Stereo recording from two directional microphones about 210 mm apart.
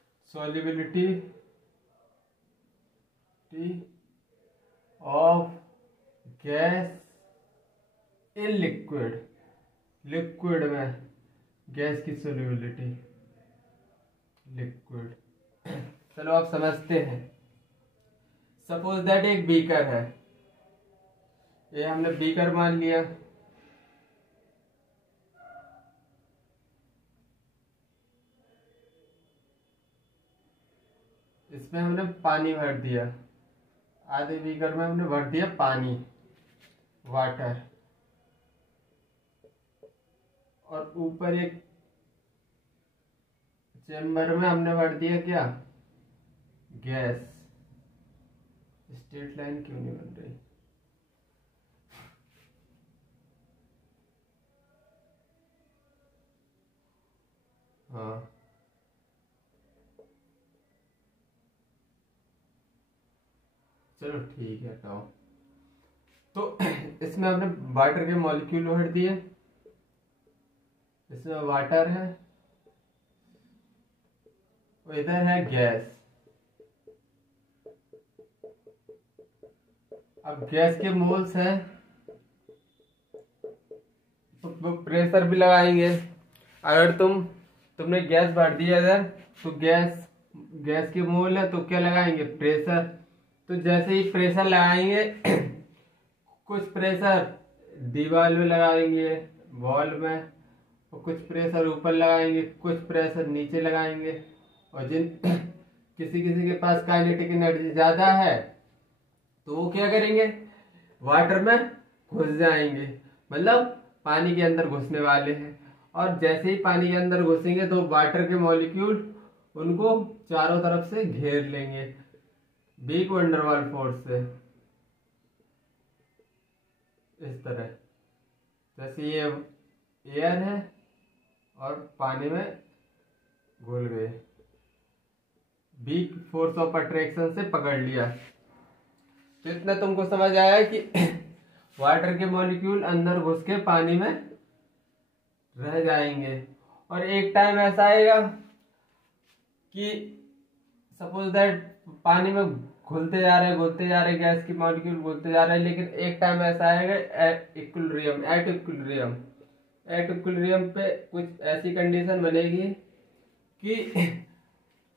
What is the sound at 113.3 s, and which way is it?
Speech, 15° right (ahead or behind).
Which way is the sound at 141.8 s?
15° right (ahead or behind).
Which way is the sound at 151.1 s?
15° right (ahead or behind).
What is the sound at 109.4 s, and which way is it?
Speech, 15° right (ahead or behind).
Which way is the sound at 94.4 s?
10° right (ahead or behind).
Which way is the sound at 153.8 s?
15° right (ahead or behind).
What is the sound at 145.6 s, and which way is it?
Speech, 10° right (ahead or behind).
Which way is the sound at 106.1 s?
15° right (ahead or behind).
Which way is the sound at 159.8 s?
25° right (ahead or behind).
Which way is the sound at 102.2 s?
15° right (ahead or behind).